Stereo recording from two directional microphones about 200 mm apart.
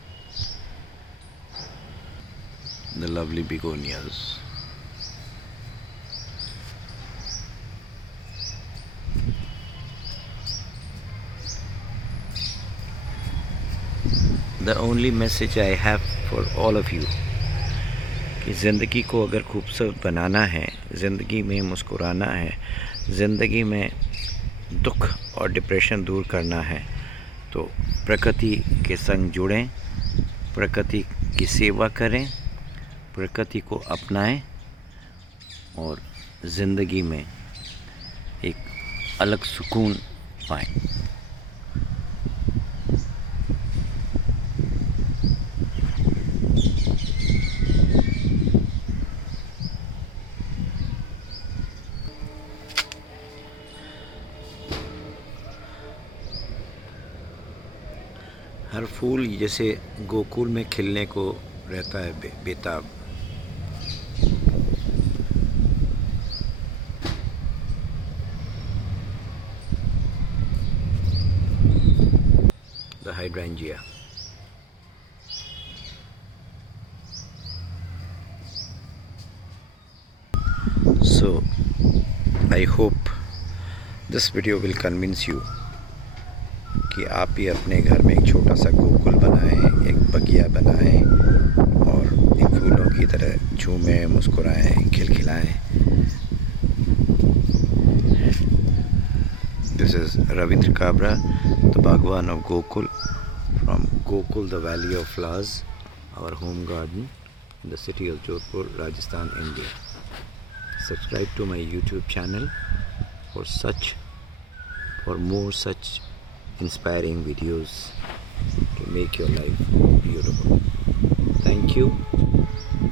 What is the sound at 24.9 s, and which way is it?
Speech, 10° right (ahead or behind).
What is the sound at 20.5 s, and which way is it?
Speech, 5° left (ahead or behind).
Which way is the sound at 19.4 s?
Centre (ahead or behind).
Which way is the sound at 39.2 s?
5° right (ahead or behind).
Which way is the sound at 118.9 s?
25° right (ahead or behind).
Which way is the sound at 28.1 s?
Centre (ahead or behind).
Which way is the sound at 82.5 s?
Centre (ahead or behind).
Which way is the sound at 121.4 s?
25° right (ahead or behind).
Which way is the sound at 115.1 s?
20° right (ahead or behind).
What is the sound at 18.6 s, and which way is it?
Speech, centre (ahead or behind).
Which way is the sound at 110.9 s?
25° right (ahead or behind).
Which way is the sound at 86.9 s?
5° left (ahead or behind).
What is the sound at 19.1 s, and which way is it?
Speech, 10° right (ahead or behind).